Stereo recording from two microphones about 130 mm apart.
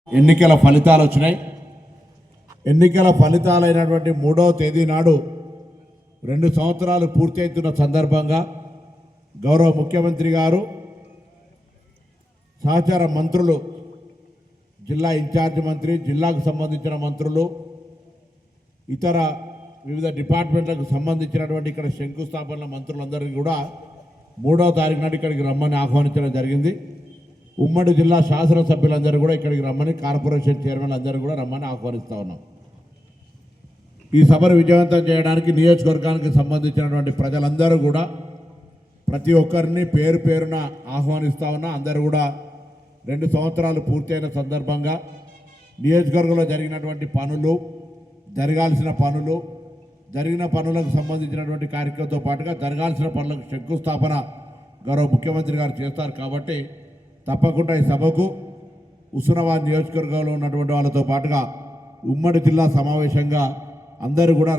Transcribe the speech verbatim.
ఎన్నికల ఫలితాలు వచ్చినాయి. ఎన్నికల ఫలితాలైనటువంటి మూడవ తేదీ నాడు రెండు సంవత్సరాలు పూర్తవుతున్న సందర్భంగా గౌరవ ముఖ్యమంత్రి గారు సహచార మంత్రులు, జిల్లా ఇన్ఛార్జ్ మంత్రి, జిల్లాకు సంబంధించిన మంత్రులు, ఇతర వివిధ డిపార్ట్మెంట్లకు సంబంధించినటువంటి ఇక్కడ శంకుస్థాపన మంత్రులందరినీ కూడా మూడవ తారీఖు నాడు ఇక్కడికి రమ్మని ఆహ్వానించడం జరిగింది. ఉమ్మడి జిల్లా శాసనసభ్యులందరూ కూడా ఇక్కడికి రమ్మని, కార్పొరేషన్ చైర్మన్ అందరూ కూడా రమ్మని ఆహ్వానిస్తూ ఉన్నాం. ఈ సభను విజయవంతం చేయడానికి నియోజకవర్గానికి సంబంధించినటువంటి ప్రజలందరూ కూడా ప్రతి ఒక్కరిని పేరు పేరున ఆహ్వానిస్తూ ఉన్నా. అందరూ కూడా రెండు సంవత్సరాలు పూర్తయిన సందర్భంగా నియోజకవర్గంలో జరిగినటువంటి పనులు, జరగాల్సిన పనులు, జరిగిన పనులకు సంబంధించినటువంటి కార్యక్రమంతో పాటుగా జరగాల్సిన పనులకు శంకుస్థాపన గౌరవ ముఖ్యమంత్రి గారు చేస్తారు. కాబట్టి తప్పకుండా ఈ సభకు హుస్నాబాద్ నియోజకవర్గంలో ఉన్నటువంటి వాళ్ళతో పాటుగా ఉమ్మడి జిల్లా సమావేశంగా అందరూ కూడా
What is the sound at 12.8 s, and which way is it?
A man's voice, 30° right (ahead or behind).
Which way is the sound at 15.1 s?
25° right (ahead or behind).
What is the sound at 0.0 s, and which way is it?
A man's voice, 5° right (ahead or behind).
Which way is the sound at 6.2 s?
20° right (ahead or behind).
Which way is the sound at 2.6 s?
25° right (ahead or behind).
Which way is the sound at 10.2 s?
20° right (ahead or behind).